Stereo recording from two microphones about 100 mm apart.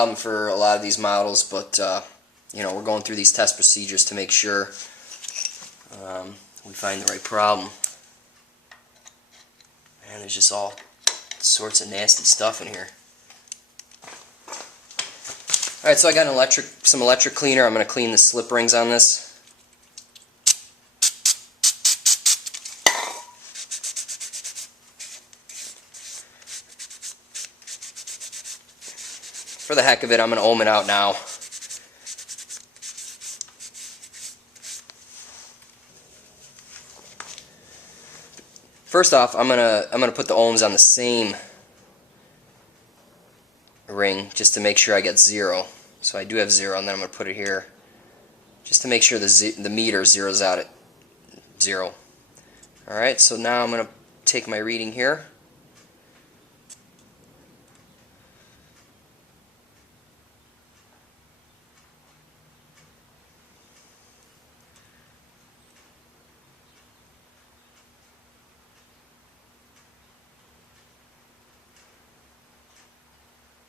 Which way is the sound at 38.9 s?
20° left (ahead or behind).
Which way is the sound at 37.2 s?
15° left (ahead or behind).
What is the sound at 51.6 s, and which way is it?
Speech, 20° left (ahead or behind).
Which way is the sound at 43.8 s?
20° left (ahead or behind).